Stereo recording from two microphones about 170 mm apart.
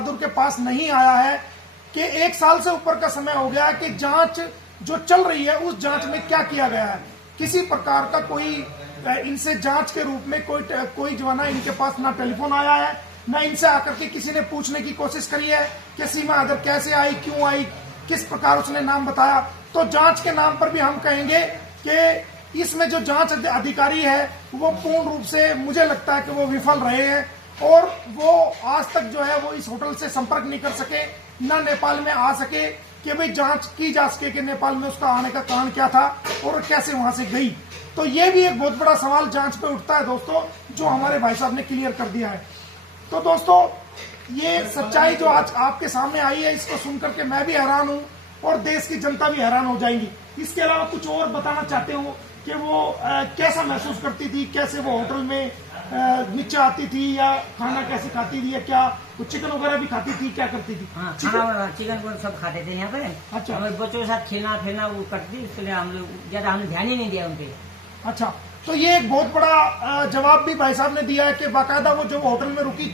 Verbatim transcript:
के पास नहीं आया है कि एक साल से ऊपर का समय हो गया है कि जांच जो चल रही है उस जांच में क्या किया गया है। किसी प्रकार का कोई इनसे जांच के रूप में कोई कोई जो है ना इनके पास ना टेलीफोन आया है, ना इनसे आकर के किसी ने पूछने की कोशिश करी है कि सीमा हैदर कैसे आई, क्यों आई, किस प्रकार उसने नाम बताया। तो जांच के नाम पर भी हम कहेंगे कि इसमें जो जांच अधिकारी है वो पूर्ण रूप से मुझे लगता है कि वो विफल रहे हैं और वो आज तक जो है वो इस होटल से संपर्क नहीं कर सके, ना नेपाल में आ सके कि भाई जांच की जा सके कि नेपाल में उसका आने का कारण क्या था और कैसे वहां से गई। तो ये भी एक बहुत बड़ा सवाल जांच पे उठता है दोस्तों, जो हमारे भाई साहब ने क्लियर कर दिया है। तो दोस्तों ये सच्चाई जो आज आपके सामने आई है, इसको सुनकर के मैं भी हैरान हूँ और देश की जनता भी हैरान हो जाएंगी। इसके अलावा कुछ और बताना चाहते हो कि वो आ, कैसा महसूस करती थी, कैसे वो होटल में नीचे आती थी या खाना कैसे खाती थी, या क्या कुछ चिकन वगैरह भी खाती थी, क्या करती थी? हाँ, खाना चिकन को सब खाते थे यहाँ पे। अच्छा, बच्चों के साथ खेलना फिरना वो करती थी, इसलिए हम लोग ज्यादा हमने ध्यान ही नहीं दिया उनपे। अच्छा, तो ये एक बहुत बड़ा जवाब भी भाई साहब ने दिया है कि बाकायदा वो जो होटल में रुकी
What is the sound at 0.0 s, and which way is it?
A woman's voice, 25° left (ahead or behind).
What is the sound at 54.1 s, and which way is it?
A woman's voice, 20° left (ahead or behind).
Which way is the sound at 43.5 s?
20° left (ahead or behind).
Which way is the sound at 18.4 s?
25° left (ahead or behind).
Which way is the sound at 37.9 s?
25° left (ahead or behind).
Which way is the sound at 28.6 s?
30° left (ahead or behind).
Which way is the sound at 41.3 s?
25° left (ahead or behind).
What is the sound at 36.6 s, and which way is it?
Speech, 30° left (ahead or behind).